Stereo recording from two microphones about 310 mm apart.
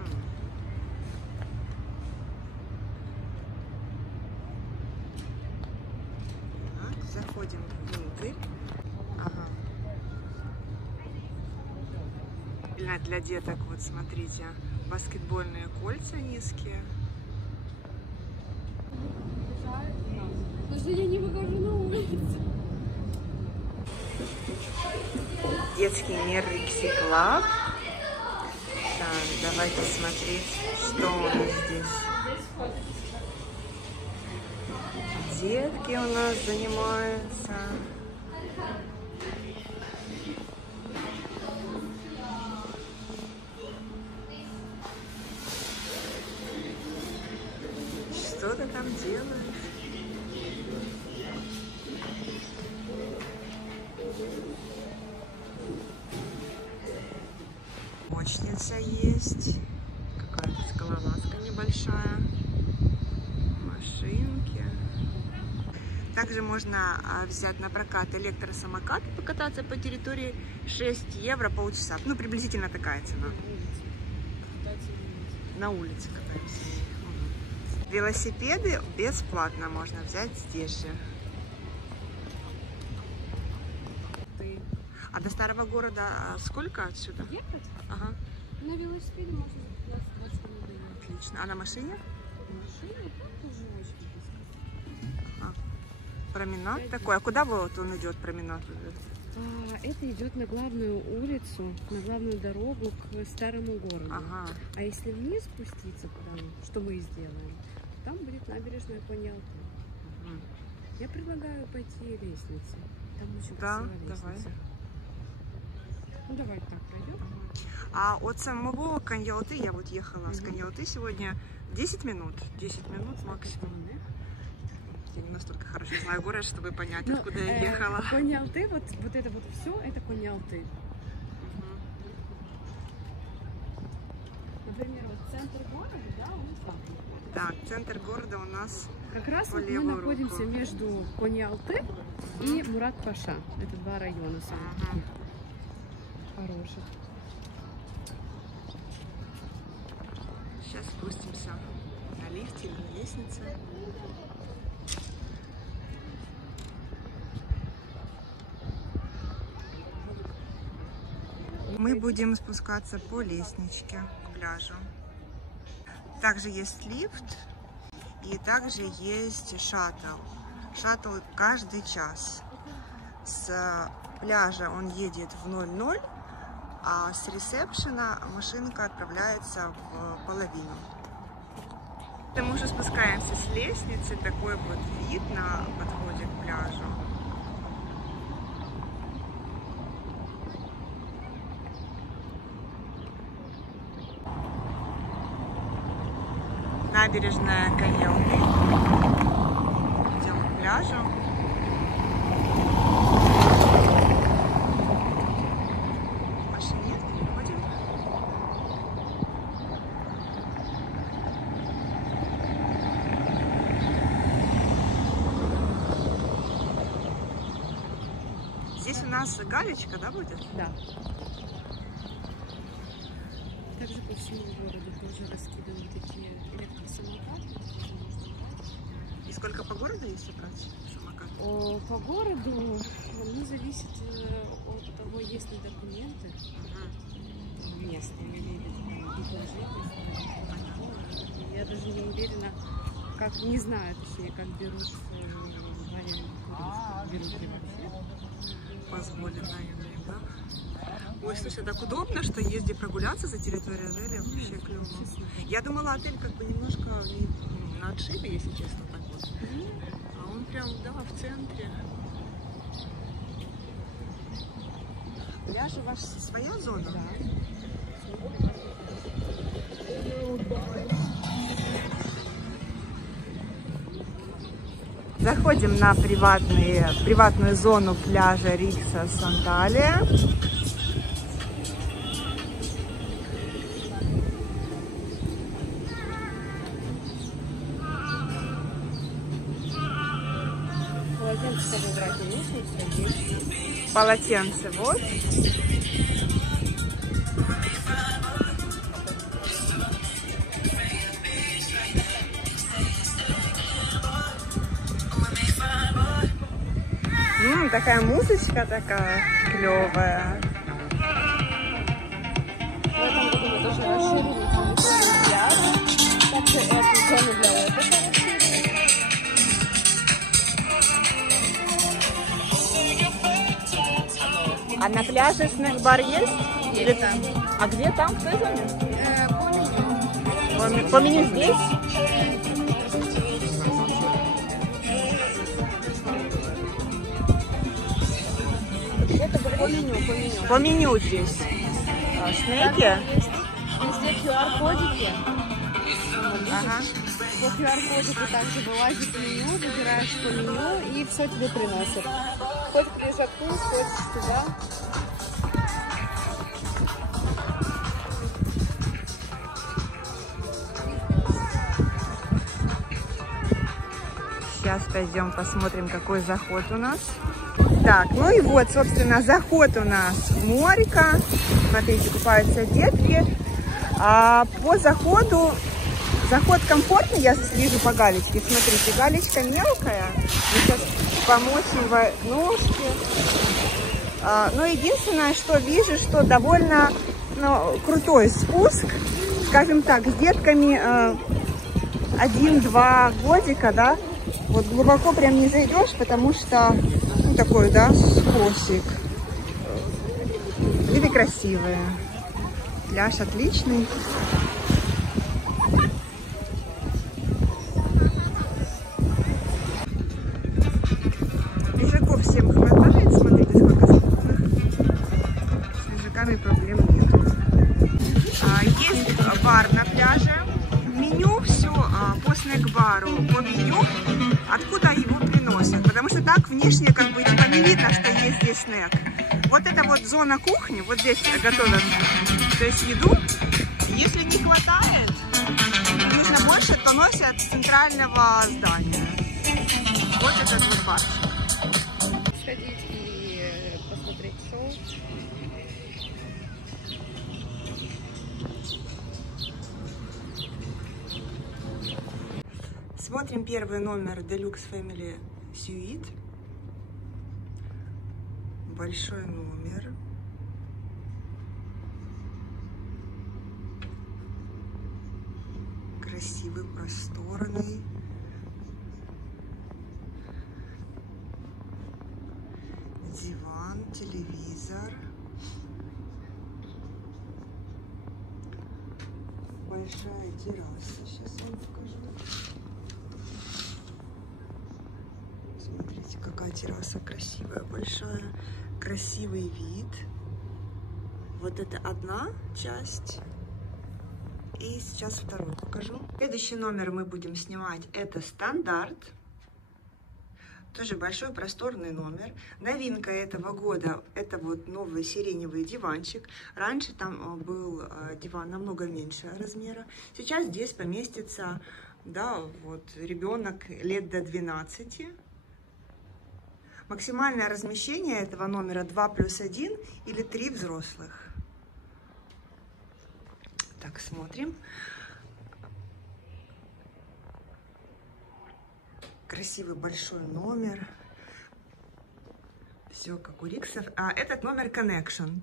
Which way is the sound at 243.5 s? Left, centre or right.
Left.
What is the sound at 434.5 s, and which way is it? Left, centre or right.
Music, centre.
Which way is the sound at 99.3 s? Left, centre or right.
Left.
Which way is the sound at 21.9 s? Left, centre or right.
Centre.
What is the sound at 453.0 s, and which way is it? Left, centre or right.
Speech, centre.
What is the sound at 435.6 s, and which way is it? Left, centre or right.
Music, centre.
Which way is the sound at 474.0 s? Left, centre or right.
Centre.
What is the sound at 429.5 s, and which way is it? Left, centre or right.
Music, centre.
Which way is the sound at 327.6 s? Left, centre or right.
Centre.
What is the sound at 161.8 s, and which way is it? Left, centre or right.
Speech, centre.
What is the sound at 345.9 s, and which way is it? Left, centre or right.
Music, centre.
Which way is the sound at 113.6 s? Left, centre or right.
Centre.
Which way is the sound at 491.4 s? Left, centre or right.
Centre.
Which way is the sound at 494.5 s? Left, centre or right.
Centre.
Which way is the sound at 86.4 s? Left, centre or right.
Centre.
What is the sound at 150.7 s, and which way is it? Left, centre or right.
Speech, centre.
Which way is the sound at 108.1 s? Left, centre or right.
Left.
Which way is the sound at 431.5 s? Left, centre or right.
Left.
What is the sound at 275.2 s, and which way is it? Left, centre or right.
Speech, centre.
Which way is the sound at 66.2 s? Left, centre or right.
Centre.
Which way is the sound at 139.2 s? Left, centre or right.
Left.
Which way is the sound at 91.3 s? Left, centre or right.
Centre.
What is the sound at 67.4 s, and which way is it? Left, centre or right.
Speech, centre.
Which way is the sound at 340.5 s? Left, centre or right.
Centre.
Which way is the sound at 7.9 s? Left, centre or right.
Centre.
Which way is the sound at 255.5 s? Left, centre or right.
Centre.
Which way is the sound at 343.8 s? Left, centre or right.
Centre.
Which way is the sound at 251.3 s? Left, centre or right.
Centre.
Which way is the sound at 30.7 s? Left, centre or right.
Centre.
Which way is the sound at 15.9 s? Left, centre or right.
Centre.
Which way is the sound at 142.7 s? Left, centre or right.
Left.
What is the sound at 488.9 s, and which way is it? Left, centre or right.
Speech, centre.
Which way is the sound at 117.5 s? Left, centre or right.
Centre.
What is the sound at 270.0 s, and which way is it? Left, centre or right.
Music, centre.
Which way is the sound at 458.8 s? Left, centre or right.
Centre.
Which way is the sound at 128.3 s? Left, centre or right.
Left.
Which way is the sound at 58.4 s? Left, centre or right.
Centre.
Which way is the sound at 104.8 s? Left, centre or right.
Left.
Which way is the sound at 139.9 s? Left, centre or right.
Left.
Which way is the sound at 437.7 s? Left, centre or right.
Centre.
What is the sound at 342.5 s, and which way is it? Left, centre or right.
Speech, centre.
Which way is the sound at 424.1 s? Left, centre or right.
Centre.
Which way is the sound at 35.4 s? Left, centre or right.
Centre.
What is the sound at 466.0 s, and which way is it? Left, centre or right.
Speech, centre.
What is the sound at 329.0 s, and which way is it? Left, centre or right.
Speech, right.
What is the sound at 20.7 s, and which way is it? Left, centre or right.
Music, centre.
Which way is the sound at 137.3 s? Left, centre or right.
Centre.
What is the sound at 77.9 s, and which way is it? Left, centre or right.
Speech, centre.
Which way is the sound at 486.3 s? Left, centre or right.
Centre.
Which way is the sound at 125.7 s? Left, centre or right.
Centre.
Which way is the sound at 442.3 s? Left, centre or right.
Right.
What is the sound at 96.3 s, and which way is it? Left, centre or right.
Speech, centre.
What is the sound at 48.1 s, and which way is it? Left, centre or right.
Music, centre.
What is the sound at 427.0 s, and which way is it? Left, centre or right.
Music, left.